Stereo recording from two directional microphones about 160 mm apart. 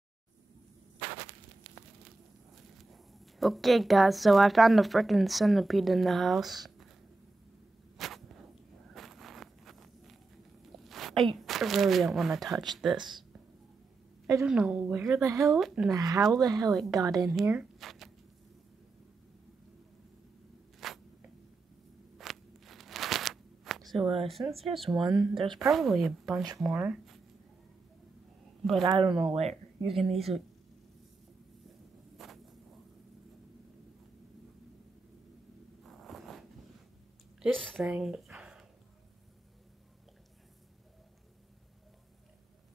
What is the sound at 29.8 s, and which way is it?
Speech, centre (ahead or behind).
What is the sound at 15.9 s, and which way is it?
Speech, 20° right (ahead or behind).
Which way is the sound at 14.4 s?
5° right (ahead or behind).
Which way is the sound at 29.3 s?
40° right (ahead or behind).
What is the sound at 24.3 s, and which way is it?
Speech, centre (ahead or behind).